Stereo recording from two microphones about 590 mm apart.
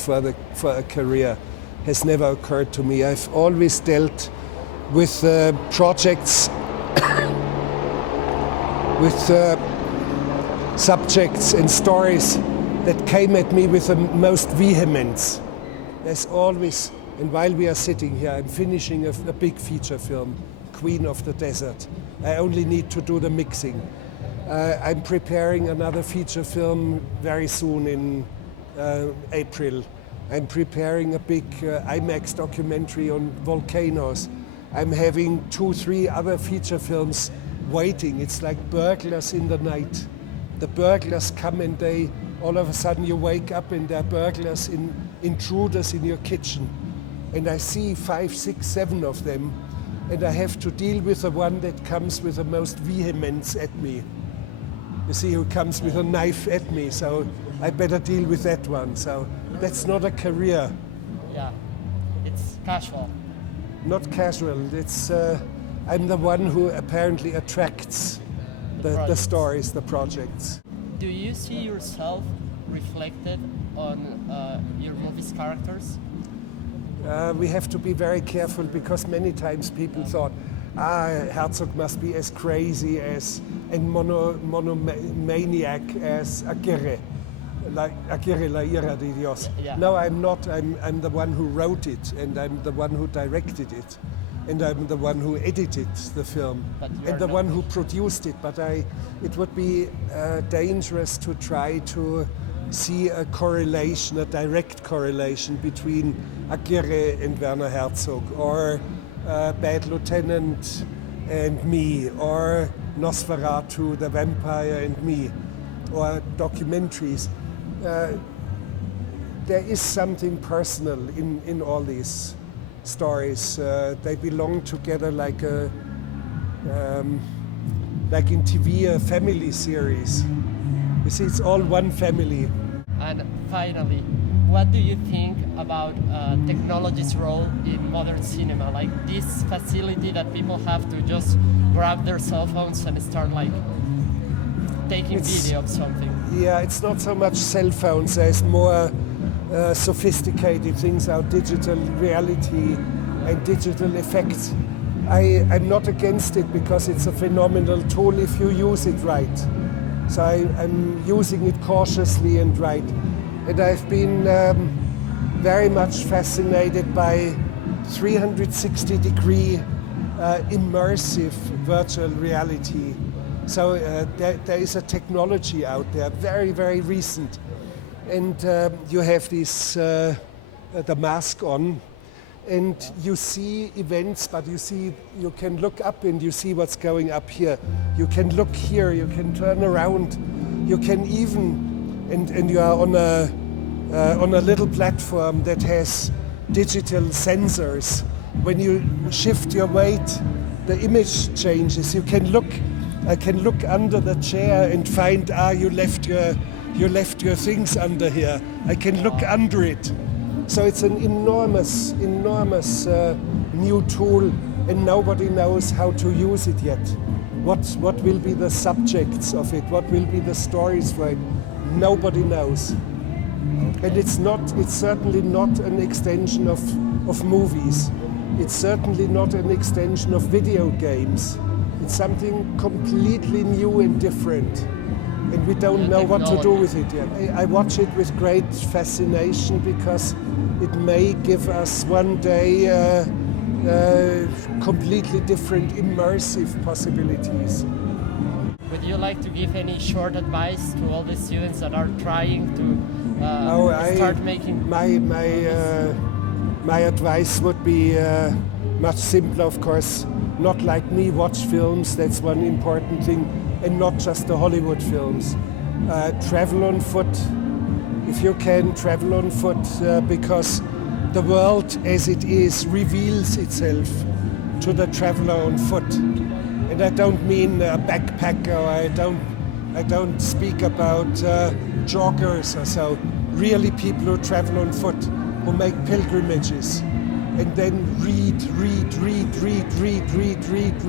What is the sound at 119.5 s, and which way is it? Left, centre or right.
Speech, left.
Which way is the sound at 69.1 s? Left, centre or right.
Left.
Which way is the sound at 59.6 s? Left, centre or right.
Left.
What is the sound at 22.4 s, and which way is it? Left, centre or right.
Speech, left.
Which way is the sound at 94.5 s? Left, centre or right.
Left.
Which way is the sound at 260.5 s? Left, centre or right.
Left.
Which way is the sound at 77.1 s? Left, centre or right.
Left.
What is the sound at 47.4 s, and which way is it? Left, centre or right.
Speech, left.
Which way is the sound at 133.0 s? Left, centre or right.
Right.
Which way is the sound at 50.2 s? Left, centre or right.
Left.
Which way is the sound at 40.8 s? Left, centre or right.
Left.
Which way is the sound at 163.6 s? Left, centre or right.
Left.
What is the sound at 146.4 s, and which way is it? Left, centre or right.
Speech, left.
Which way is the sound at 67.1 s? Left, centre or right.
Left.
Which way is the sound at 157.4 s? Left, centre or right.
Left.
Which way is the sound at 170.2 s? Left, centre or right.
Left.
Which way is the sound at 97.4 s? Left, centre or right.
Left.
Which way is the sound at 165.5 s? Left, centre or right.
Left.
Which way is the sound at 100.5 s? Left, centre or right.
Left.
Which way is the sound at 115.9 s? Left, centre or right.
Left.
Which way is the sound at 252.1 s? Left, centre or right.
Right.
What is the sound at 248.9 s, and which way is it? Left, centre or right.
Speech, right.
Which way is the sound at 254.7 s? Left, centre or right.
Left.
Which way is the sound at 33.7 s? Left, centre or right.
Left.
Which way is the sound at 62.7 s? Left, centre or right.
Right.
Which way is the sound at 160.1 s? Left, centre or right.
Left.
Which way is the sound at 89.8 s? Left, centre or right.
Left.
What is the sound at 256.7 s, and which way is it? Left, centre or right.
Speech, left.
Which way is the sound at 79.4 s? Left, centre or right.
Left.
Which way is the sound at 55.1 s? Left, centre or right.
Left.